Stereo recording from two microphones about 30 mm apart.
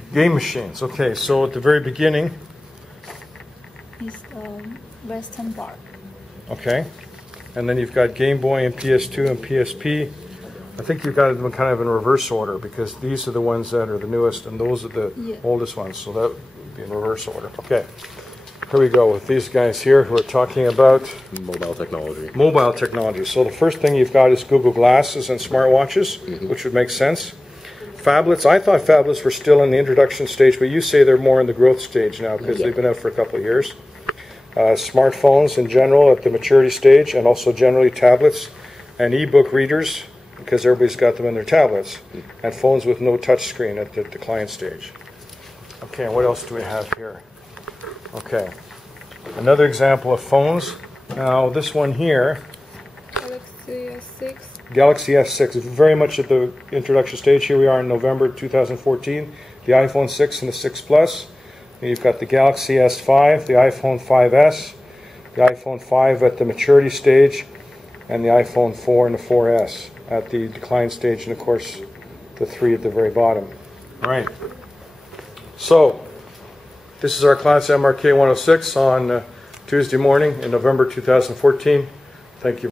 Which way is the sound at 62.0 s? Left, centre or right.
Centre.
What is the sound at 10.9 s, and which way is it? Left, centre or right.
Speech, centre.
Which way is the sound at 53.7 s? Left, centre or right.
Centre.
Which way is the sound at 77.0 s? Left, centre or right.
Centre.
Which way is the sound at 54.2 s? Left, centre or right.
Centre.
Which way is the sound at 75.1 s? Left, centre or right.
Centre.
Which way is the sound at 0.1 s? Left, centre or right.
Centre.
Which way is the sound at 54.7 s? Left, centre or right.
Centre.